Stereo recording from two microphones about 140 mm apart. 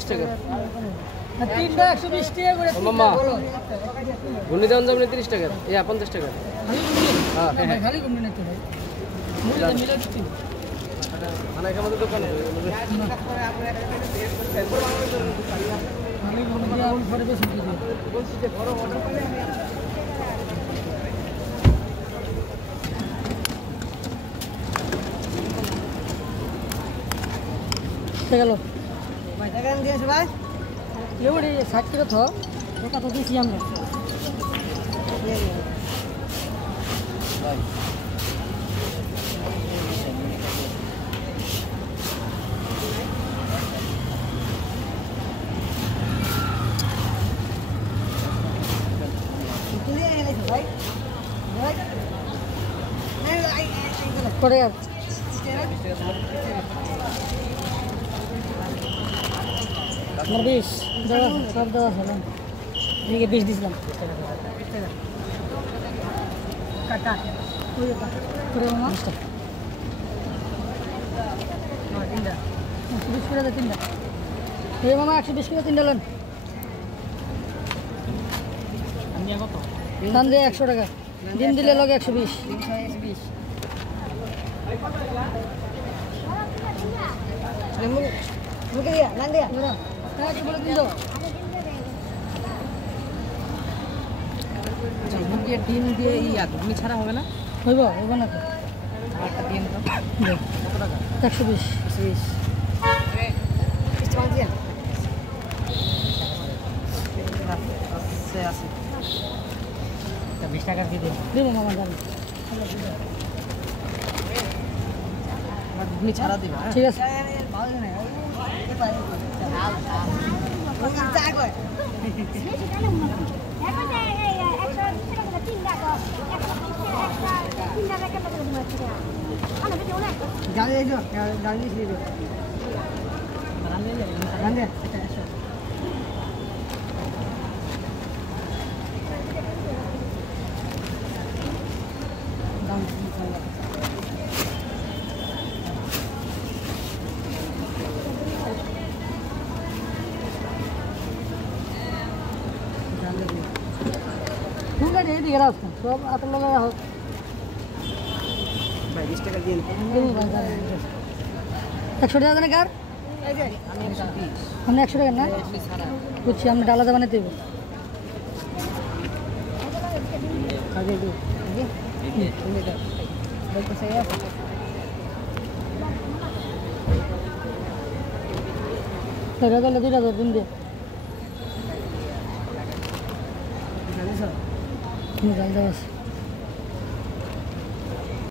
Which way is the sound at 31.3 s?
70° left (ahead or behind).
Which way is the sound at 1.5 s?
30° left (ahead or behind).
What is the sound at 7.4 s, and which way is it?
Speech, 20° left (ahead or behind).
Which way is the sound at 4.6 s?
35° left (ahead or behind).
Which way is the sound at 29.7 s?
50° left (ahead or behind).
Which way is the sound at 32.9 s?
35° left (ahead or behind).